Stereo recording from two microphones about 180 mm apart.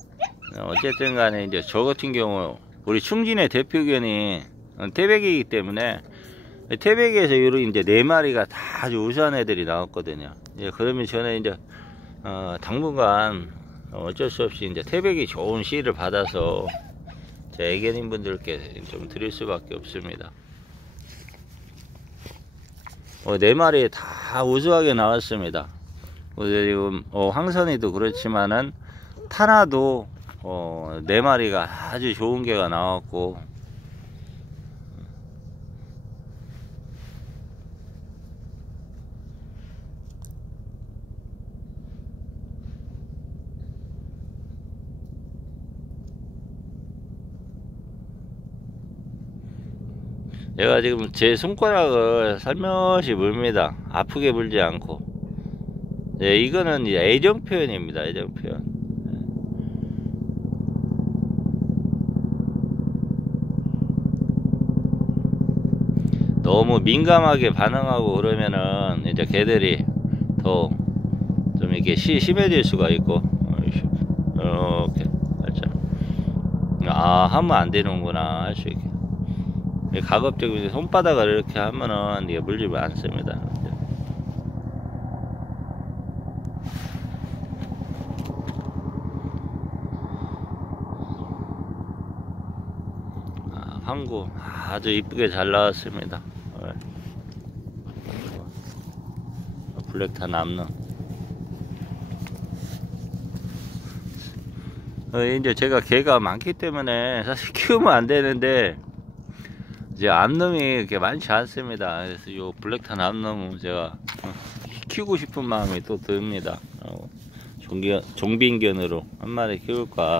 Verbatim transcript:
어쨌든 간에 이제 저 같은 경우 우리 충진의 대표견이 태백이기 때문에 태백에서 이런 이제 네 마리가 다 아주 우수한 애들이 나왔거든요. 예, 그러면 저는 이제 어, 당분간 어쩔 수 없이 이제 태백이 좋은 씨를 받아서 제 애견인 분들께 좀 드릴 수밖에 없습니다. 어, 네 마리 다 우수하게 나왔습니다. 지금 어, 황선이도 그렇지만은 타나도 어, 네 마리가 아주 좋은 개가 나왔고, 제가 지금 제 손가락을 살며시 물입니다. 아프게 물지 않고. 네, 이거는 애정 표현입니다. 애정 표현. 너무 민감하게 반응하고 그러면은 이제 개들이 더 좀 이렇게 시, 심해질 수가 있고. 이렇게 살짝 아 하면 안 되는구나 할 수 있게. 가급적이면 손바닥을 이렇게 하면은 이게 물지 않습니다. 아, 황구 아주 이쁘게 잘 나왔습니다. 블랙타 남는. 어, 이제 제가 개가 많기 때문에 사실 키우면 안 되는데 이제 암놈이 이렇게 많지 않습니다. 그래서 요 블랙탄 암놈은 제가 키우고 싶은 마음이 또 듭니다. 어, 종비, 종빈견으로 한 마리 키울까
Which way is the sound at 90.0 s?
35° right (ahead or behind).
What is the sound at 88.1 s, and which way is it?
Vehicle, 35° left (ahead or behind).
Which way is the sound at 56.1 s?
5° right (ahead or behind).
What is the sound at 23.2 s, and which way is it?
Speech, 20° right (ahead or behind).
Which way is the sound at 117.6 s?
35° right (ahead or behind).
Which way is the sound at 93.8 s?
10° right (ahead or behind).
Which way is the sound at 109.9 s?
15° right (ahead or behind).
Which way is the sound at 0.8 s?
10° right (ahead or behind).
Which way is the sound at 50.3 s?
5° right (ahead or behind).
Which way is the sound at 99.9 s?
25° right (ahead or behind).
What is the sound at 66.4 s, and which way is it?
Speech, centre (ahead or behind).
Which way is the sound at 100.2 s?
25° right (ahead or behind).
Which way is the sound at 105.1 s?
20° right (ahead or behind).